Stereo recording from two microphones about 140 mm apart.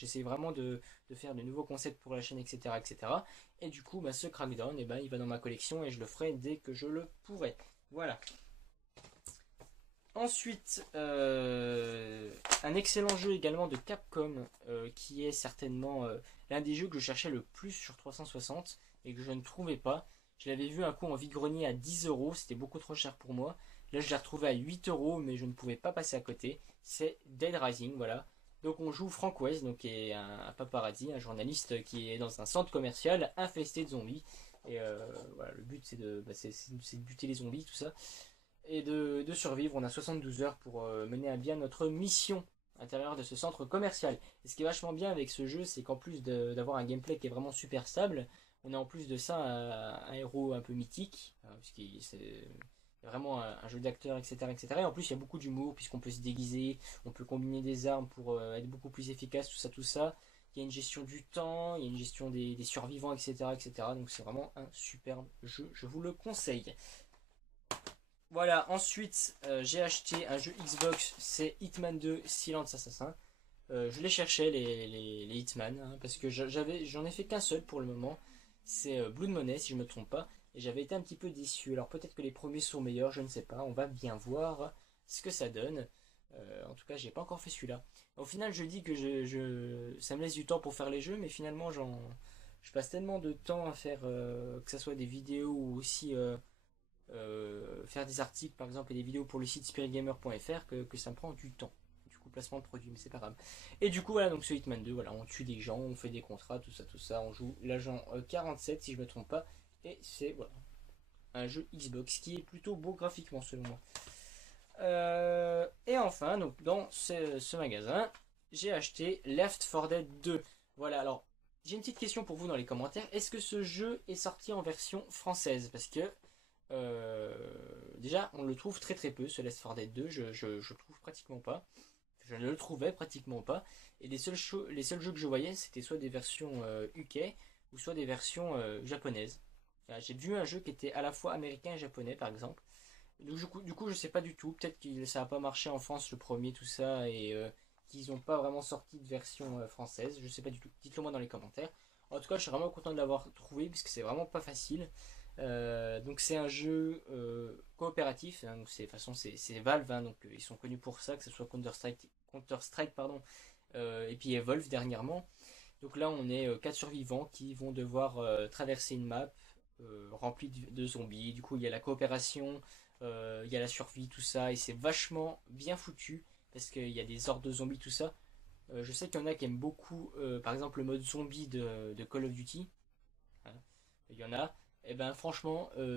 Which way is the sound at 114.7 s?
5° left (ahead or behind).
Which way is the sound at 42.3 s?
15° left (ahead or behind).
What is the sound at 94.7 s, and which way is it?
Speech, 15° left (ahead or behind).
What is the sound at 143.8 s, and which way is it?
Speech, 10° left (ahead or behind).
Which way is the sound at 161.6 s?
10° left (ahead or behind).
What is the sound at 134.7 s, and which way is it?
Speech, 10° left (ahead or behind).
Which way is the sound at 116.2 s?
Centre (ahead or behind).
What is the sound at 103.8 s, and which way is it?
Speech, 10° left (ahead or behind).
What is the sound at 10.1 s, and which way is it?
Speech, 5° left (ahead or behind).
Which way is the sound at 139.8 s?
10° left (ahead or behind).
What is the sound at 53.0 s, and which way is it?
Speech, 10° left (ahead or behind).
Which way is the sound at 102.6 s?
10° left (ahead or behind).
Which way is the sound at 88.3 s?
15° left (ahead or behind).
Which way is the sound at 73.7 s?
10° left (ahead or behind).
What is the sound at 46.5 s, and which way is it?
Speech, 5° right (ahead or behind).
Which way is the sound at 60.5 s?
15° left (ahead or behind).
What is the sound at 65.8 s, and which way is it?
Speech, 5° right (ahead or behind).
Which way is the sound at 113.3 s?
25° right (ahead or behind).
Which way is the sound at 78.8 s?
5° left (ahead or behind).